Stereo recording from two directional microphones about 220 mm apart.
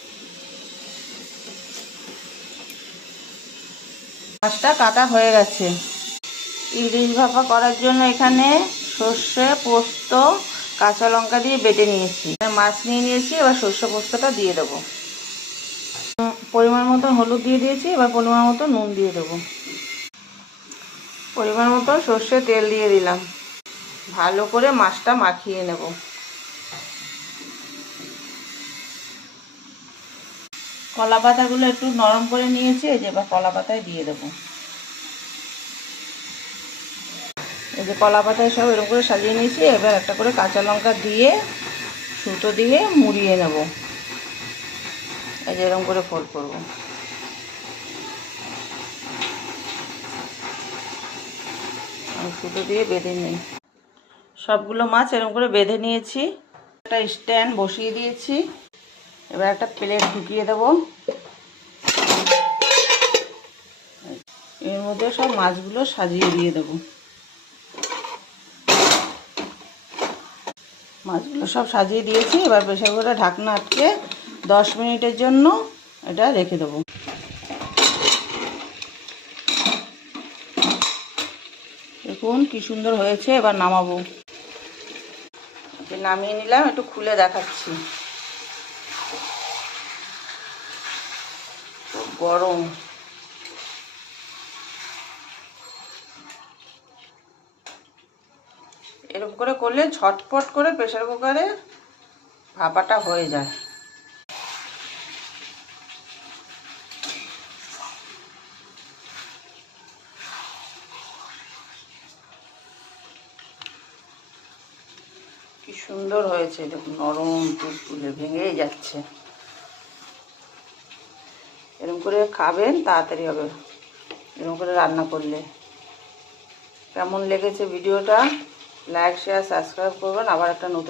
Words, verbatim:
মাছটা কাটা হয়ে গেছে। ইলিশ ভাপা করার জন্য এখানে সর্ষে পোস্ত কাঁচা লঙ্কা দিয়ে বেটে নিয়েছি। মাছ নিয়ে নিয়েছি, এবার সর্ষে পোস্তটা দিয়ে দেবো। পরিমাণ মতো হলুদ দিয়ে দিয়েছি, এবার পরিমাণ মতো নুন দিয়ে দেবো। পরিমাণ মতো সর্ষে তেল দিয়ে দিলাম। ভালো করে মাছটা মাখিয়ে নেব। কলা পাতাগুলো একটু নরম করে নিয়েছি, এই যে এবার কলা পাতায় দিয়ে দেবো। এই যে কলা পাতায় সব এরকম করে সাজিয়ে নিয়েছি। এবার একটা করে কাঁচা লঙ্কা দিয়ে সুতো দিয়ে মুড়িয়ে নেব। এই যে এরকম করে ফোল্ড করব। সুতো দিয়ে বেঁধে নিই। সবগুলো মাছ এরকম করে বেঁধে নিয়েছি। একটা স্ট্যান্ড বসিয়ে দিয়েছি। এবার একটা প্লেট ঢুকিয়ে দেব। এর মধ্যে সব মাছগুলো সাজিয়ে দিয়ে দেব। মাছগুলো সব সাজিয়ে দিয়েছি। এবার প্রেসার কুকারে ঢাকনা আটকে দশ মিনিটের জন্য এটা রেখে দেবো। দেখুন কি সুন্দর হয়েছে। এবার নামাবো। নামিয়ে নিলাম, একটু খুলে দেখাচ্ছি। গরম। এরকম করে করলে ঝটপট করে প্রেসার কুকারে ভাপাটা হয়ে যায়। কি সুন্দর হয়েছে, দেখুন নরম তুলতুলে, ভেঙেই যাচ্ছে। এরকম করে খাবেন, তাড়াতাড়ি হবে এরকম করে রান্না করলে। কেমন লেগেছে ভিডিওটা? লাইক শেয়ার সাবস্ক্রাইব করবেন। আবার একটা নতুন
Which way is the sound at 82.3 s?
5° left (ahead or behind).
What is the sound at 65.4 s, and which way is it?
Speech, 15° left (ahead or behind).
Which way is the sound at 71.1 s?
10° left (ahead or behind).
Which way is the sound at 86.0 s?
5° left (ahead or behind).